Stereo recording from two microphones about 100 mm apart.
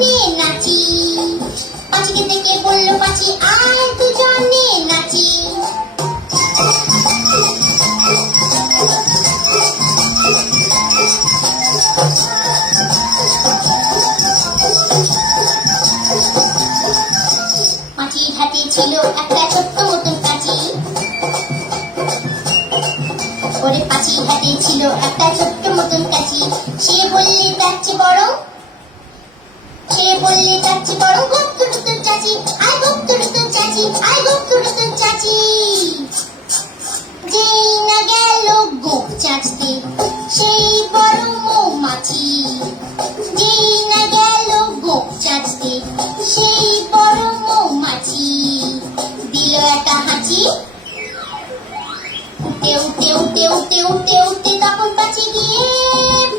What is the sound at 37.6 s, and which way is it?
Child singing, 45° right (ahead or behind).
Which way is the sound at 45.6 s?
50° right (ahead or behind).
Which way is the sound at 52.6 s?
50° right (ahead or behind).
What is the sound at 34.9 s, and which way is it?
Child singing, 40° right (ahead or behind).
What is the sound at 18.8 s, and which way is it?
Music, 45° right (ahead or behind).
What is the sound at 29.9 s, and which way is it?
Music, 45° right (ahead or behind).